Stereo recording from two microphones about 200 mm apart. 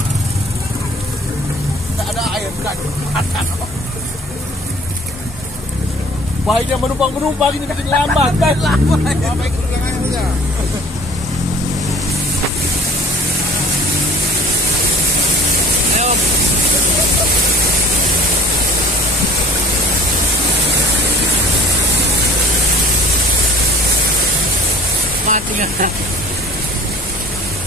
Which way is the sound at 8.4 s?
Centre (ahead or behind).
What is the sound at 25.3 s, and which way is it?
Vehicle, 40° right (ahead or behind).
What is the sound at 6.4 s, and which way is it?
Speech, centre (ahead or behind).